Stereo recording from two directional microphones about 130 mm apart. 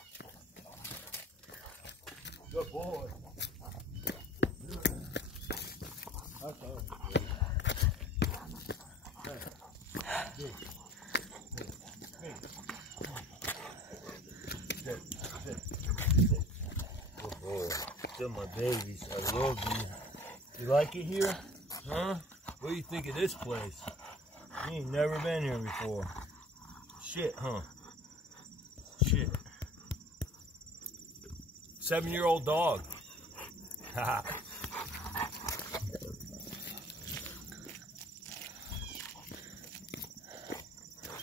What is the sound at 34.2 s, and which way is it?
Dog, 15° left (ahead or behind).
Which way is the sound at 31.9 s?
10° right (ahead or behind).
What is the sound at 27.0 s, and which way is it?
Speech, 10° right (ahead or behind).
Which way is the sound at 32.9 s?
15° left (ahead or behind).